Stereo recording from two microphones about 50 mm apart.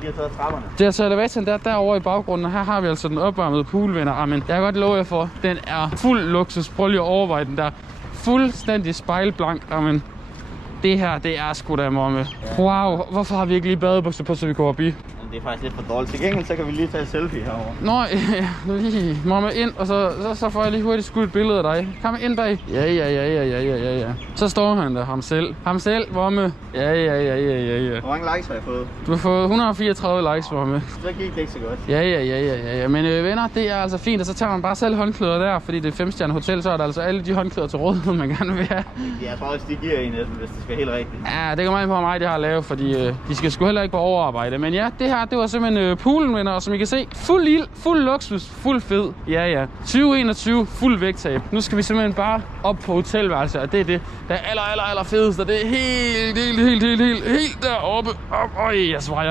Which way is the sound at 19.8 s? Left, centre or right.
Centre.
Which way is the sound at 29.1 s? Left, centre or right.
Centre.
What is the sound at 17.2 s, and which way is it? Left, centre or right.
Speech, centre.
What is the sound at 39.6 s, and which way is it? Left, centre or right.
Speech, left.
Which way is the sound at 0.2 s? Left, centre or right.
Left.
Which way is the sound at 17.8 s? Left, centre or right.
Centre.